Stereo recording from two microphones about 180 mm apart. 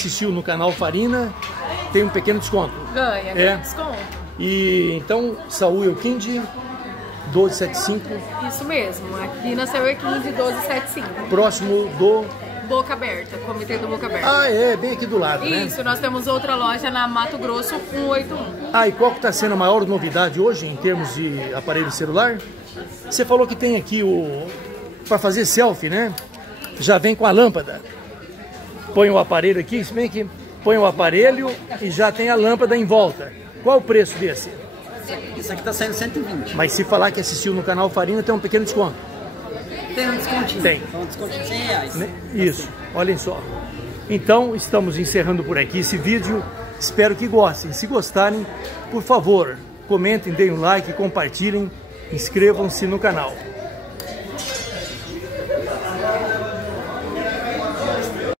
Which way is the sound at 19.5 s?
20° right (ahead or behind).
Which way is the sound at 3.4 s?
20° right (ahead or behind).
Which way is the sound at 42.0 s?
10° right (ahead or behind).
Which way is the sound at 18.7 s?
20° right (ahead or behind).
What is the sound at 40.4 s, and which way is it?
Speech, 20° right (ahead or behind).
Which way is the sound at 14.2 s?
20° right (ahead or behind).